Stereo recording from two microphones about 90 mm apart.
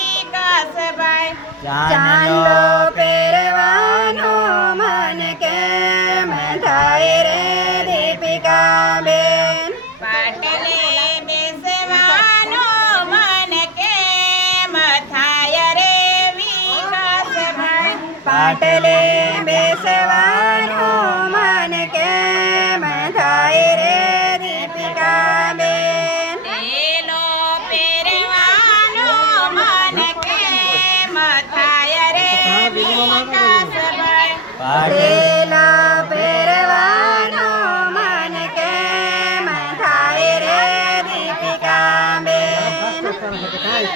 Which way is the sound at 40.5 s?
25° right (ahead or behind).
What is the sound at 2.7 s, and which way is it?
Mantra, 50° right (ahead or behind).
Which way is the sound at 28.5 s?
50° left (ahead or behind).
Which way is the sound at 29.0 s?
35° left (ahead or behind).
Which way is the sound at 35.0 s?
45° right (ahead or behind).